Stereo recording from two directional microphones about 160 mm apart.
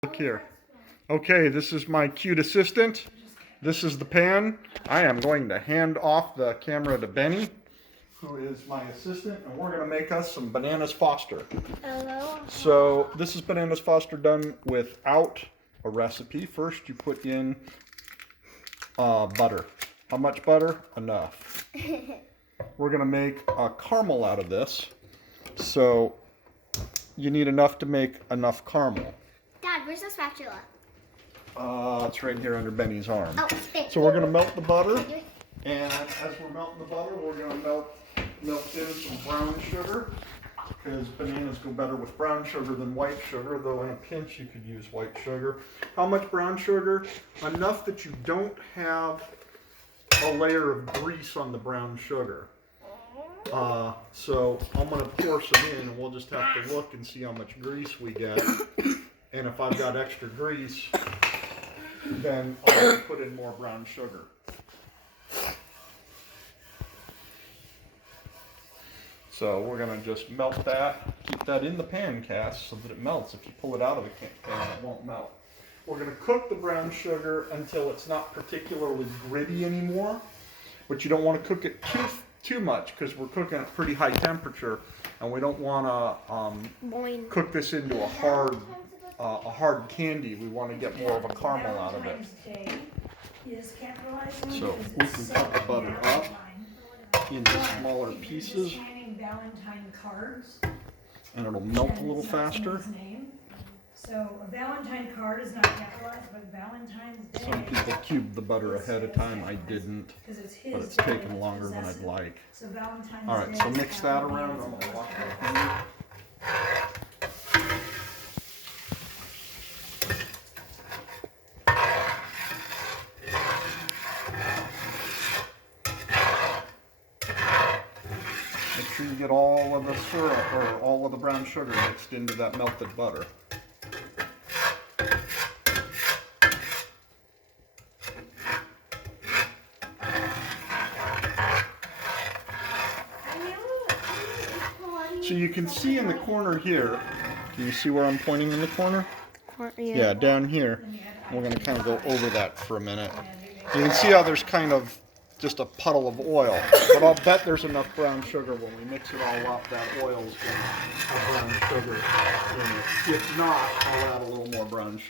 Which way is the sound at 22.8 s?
50° right (ahead or behind).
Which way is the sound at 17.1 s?
50° right (ahead or behind).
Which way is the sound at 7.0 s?
Centre (ahead or behind).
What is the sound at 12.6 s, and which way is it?
Speech, 35° right (ahead or behind).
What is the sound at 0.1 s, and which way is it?
A man's voice, 15° right (ahead or behind).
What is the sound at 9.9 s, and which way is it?
Speech, 20° right (ahead or behind).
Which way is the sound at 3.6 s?
Centre (ahead or behind).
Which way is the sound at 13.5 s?
50° right (ahead or behind).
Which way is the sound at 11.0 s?
35° right (ahead or behind).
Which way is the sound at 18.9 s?
60° right (ahead or behind).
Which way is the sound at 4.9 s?
15° left (ahead or behind).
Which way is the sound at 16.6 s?
65° right (ahead or behind).